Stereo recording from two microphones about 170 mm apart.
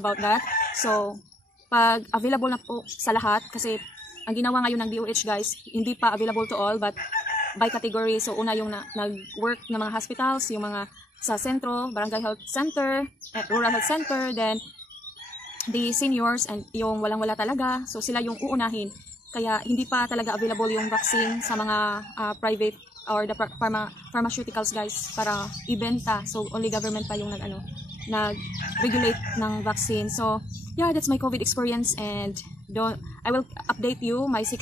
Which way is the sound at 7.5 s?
10° left (ahead or behind).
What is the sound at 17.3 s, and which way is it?
A woman's voice, 10° left (ahead or behind).